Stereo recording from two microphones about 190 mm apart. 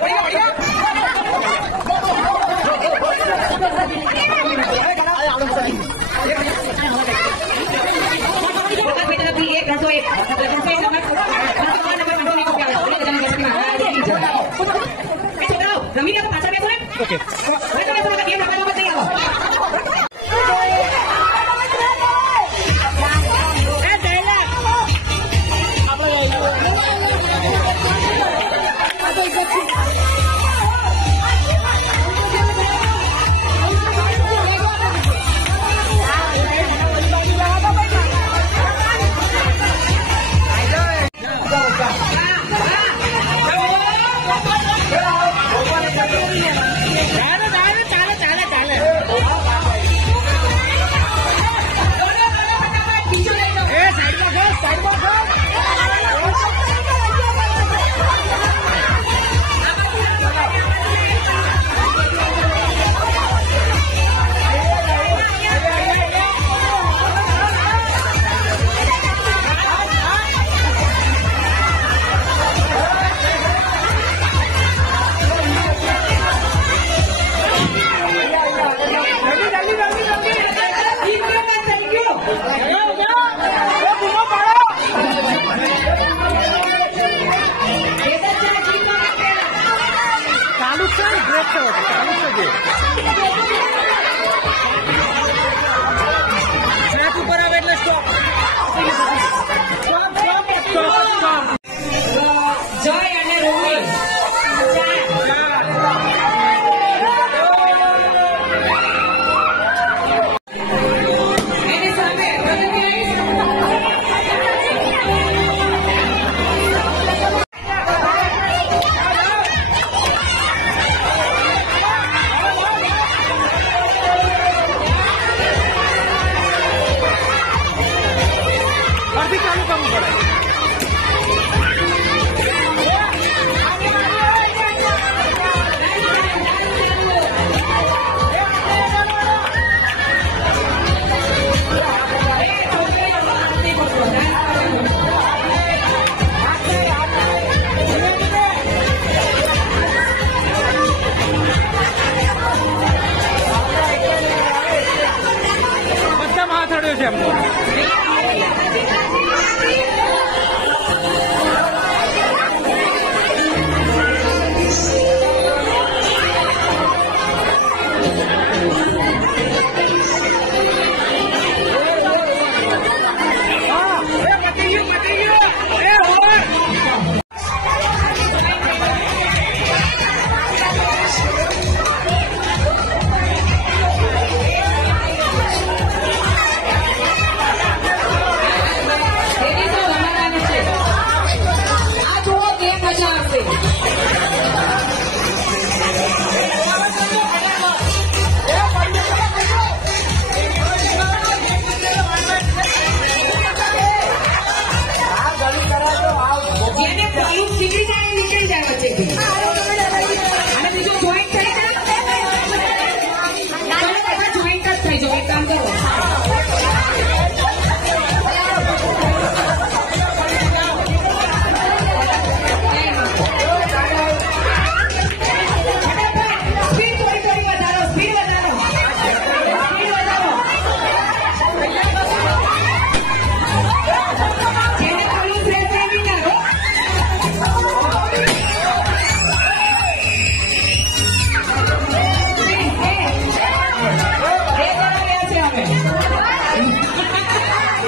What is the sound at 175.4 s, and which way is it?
Chatter, 50° right (ahead or behind).